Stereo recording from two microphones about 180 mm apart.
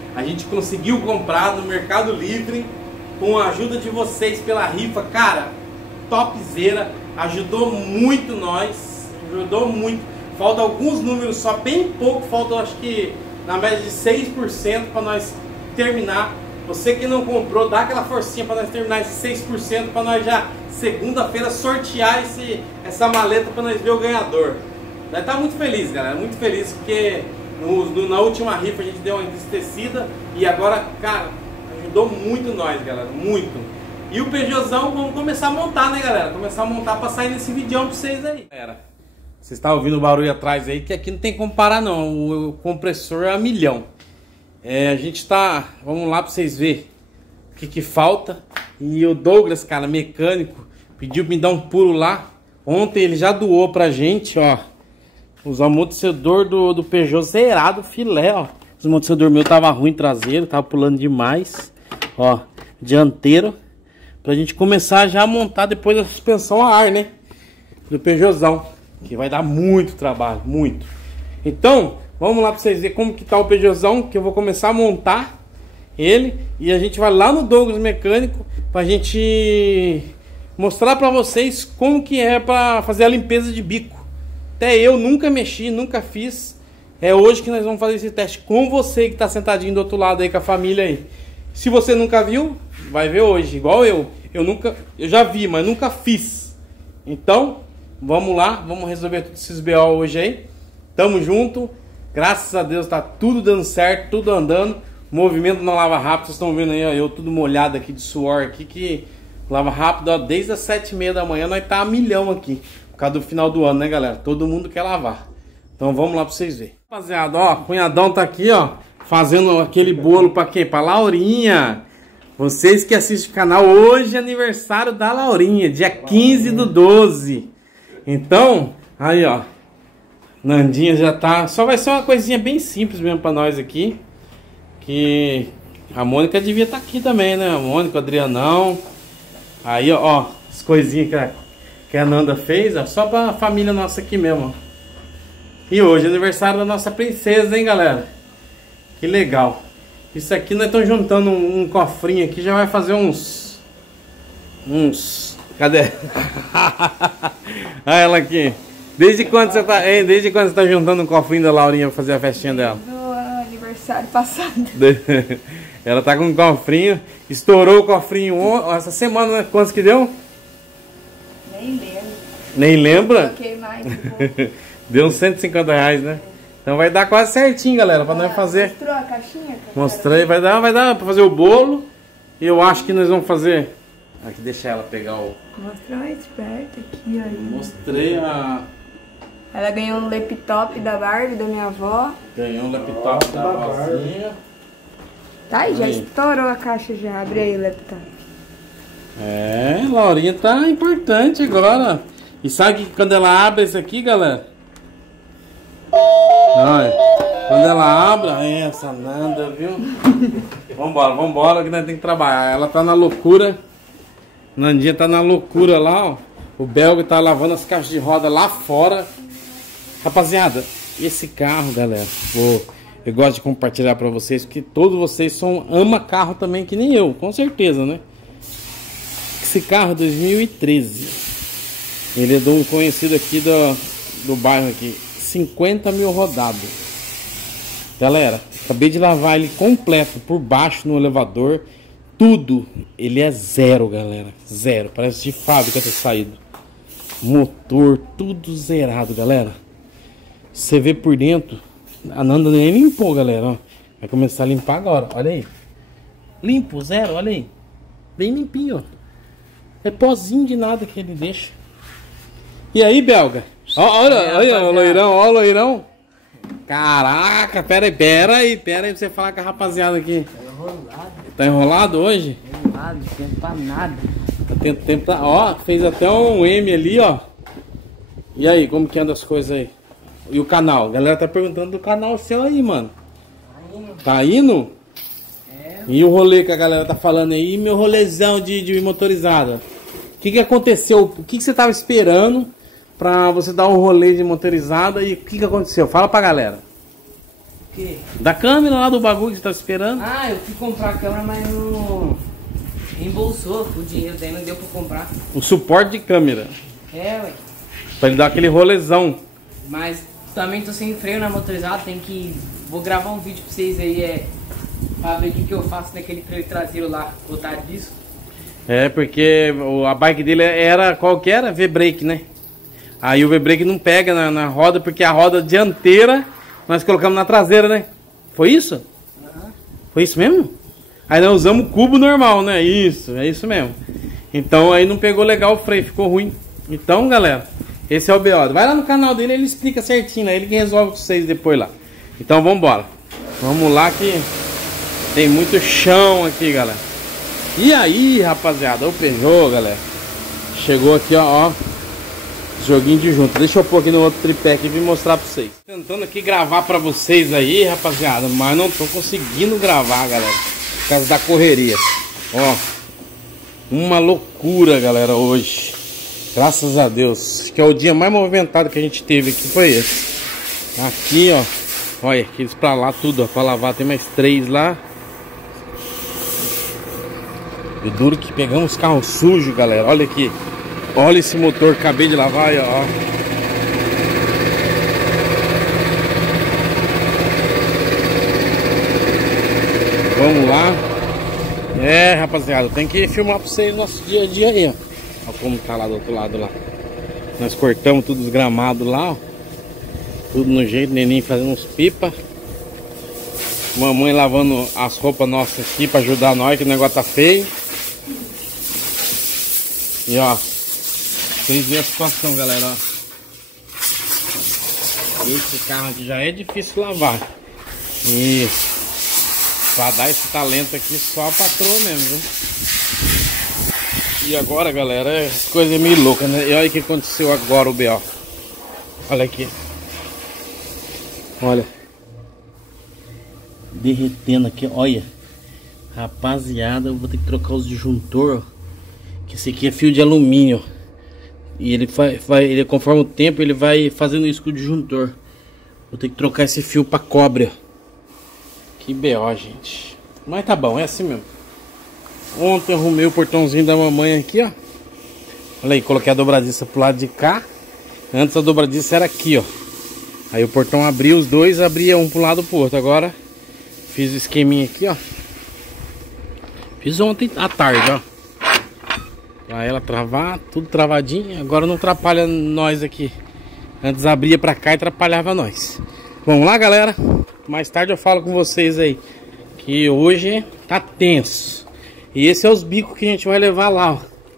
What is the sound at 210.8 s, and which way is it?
A man's voice, 10° right (ahead or behind).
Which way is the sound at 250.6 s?
50° left (ahead or behind).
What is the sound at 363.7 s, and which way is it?
Speech, 10° left (ahead or behind).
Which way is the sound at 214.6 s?
60° left (ahead or behind).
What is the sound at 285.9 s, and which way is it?
A man's voice, 30° left (ahead or behind).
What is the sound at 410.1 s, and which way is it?
Speech, 10° left (ahead or behind).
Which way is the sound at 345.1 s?
5° left (ahead or behind).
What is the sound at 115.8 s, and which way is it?
Speech, centre (ahead or behind).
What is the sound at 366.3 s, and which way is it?
Speech, 25° left (ahead or behind).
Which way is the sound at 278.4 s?
25° left (ahead or behind).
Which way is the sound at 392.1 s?
15° left (ahead or behind).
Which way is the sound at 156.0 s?
25° left (ahead or behind).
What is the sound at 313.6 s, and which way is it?
Speech, centre (ahead or behind).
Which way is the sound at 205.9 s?
10° right (ahead or behind).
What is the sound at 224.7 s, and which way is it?
Speech, 30° left (ahead or behind).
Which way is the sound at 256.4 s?
10° left (ahead or behind).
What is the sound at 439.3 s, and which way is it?
A man's voice, centre (ahead or behind).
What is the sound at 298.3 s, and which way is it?
A man's voice, 5° left (ahead or behind).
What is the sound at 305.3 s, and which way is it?
A man's voice, 10° left (ahead or behind).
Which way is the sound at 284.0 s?
35° left (ahead or behind).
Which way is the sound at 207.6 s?
20° right (ahead or behind).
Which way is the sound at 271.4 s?
35° left (ahead or behind).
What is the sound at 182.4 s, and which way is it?
Speech, 10° right (ahead or behind).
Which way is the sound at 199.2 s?
40° right (ahead or behind).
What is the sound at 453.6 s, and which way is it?
Speech, 80° left.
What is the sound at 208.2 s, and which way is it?
A man's voice, 45° right (ahead or behind).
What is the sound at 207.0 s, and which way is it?
Speech, 10° left (ahead or behind).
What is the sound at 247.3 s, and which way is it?
Speech, 45° left (ahead or behind).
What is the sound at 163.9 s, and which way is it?
A woman's voice, centre (ahead or behind).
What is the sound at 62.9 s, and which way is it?
Speech, 10° left (ahead or behind).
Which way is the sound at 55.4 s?
10° left (ahead or behind).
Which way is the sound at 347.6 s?
25° left (ahead or behind).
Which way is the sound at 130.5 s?
Centre (ahead or behind).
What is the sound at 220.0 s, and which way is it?
Speech, 35° left (ahead or behind).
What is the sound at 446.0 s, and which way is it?
A man's voice, 5° left (ahead or behind).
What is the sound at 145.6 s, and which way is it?
Speech, centre (ahead or behind).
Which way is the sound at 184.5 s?
15° right (ahead or behind).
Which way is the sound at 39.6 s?
15° right (ahead or behind).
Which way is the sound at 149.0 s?
Centre (ahead or behind).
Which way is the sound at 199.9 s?
25° right (ahead or behind).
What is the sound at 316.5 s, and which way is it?
Speech, 5° right (ahead or behind).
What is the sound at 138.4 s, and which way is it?
Speech, centre (ahead or behind).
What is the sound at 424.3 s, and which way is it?
Speech, centre (ahead or behind).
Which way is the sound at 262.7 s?
25° left (ahead or behind).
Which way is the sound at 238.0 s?
30° left (ahead or behind).